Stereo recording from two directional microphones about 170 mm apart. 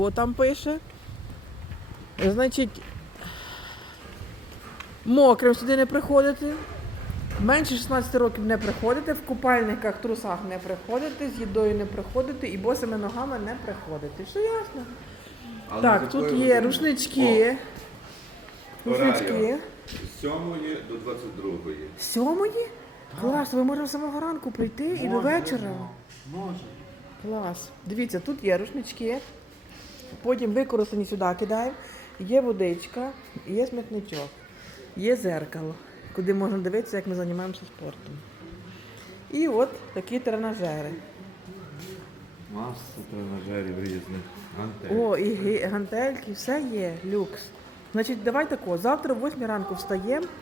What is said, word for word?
Що там пише? Значить, мокрим сюди не приходити, менше шістнадцяти років не приходити, в купальниках, трусах не приходити, з їдою не приходити і босими ногами не приходити. Все ясно? Але так, тут є рушнички. О, рушнички. З сьомої до двадцять другої. З сьомої? Клас, ви можете з самого ранку прийти може, і до вечора. Може. Клас. Дивіться, тут є рушнички, потім використані сюди кидаємо, є водичка, є смітничок, є зеркало, куди можна дивитися, як ми займаємося спортом. І от такі тренажери. Маса тренажерів різних. Гантельки. О, і гантельки, все є, люкс. Значить, давай тако, завтра в восьмій ранку встаємо.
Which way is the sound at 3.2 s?
30° left (ahead or behind).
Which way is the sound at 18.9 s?
15° left (ahead or behind).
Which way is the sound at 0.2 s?
35° left (ahead or behind).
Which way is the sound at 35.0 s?
10° left (ahead or behind).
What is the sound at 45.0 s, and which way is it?
Speech, 15° left (ahead or behind).